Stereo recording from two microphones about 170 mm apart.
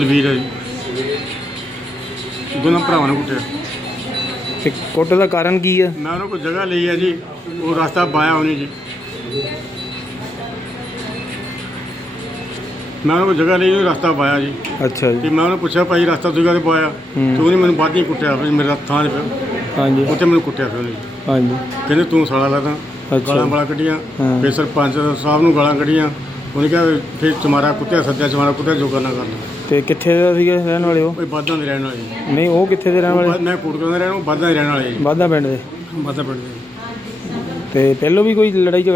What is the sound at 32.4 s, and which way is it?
Speech, 15° left (ahead or behind).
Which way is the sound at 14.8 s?
20° left (ahead or behind).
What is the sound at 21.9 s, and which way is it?
A man's voice, 10° right (ahead or behind).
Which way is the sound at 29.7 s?
10° left (ahead or behind).